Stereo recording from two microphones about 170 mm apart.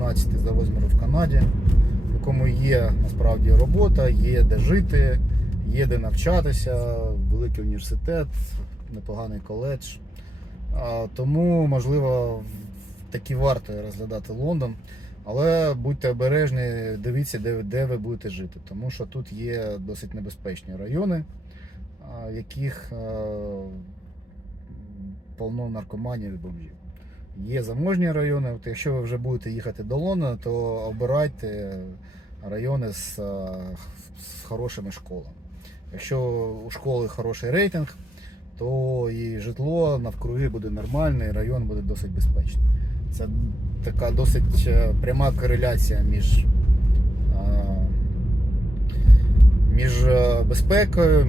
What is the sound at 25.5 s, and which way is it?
Speech, 20° right (ahead or behind).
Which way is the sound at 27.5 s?
20° right (ahead or behind).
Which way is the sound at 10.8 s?
20° right (ahead or behind).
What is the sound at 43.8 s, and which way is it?
Speech, 20° right (ahead or behind).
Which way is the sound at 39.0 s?
20° right (ahead or behind).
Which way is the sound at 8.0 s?
15° right (ahead or behind).